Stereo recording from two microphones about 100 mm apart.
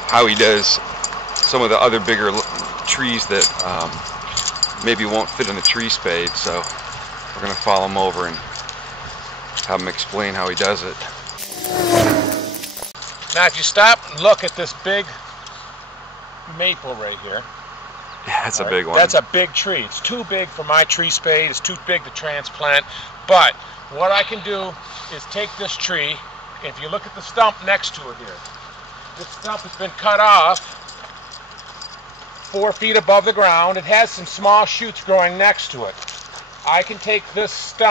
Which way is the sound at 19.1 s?
25° left (ahead or behind).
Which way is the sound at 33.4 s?
35° left (ahead or behind).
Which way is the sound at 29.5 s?
10° left (ahead or behind).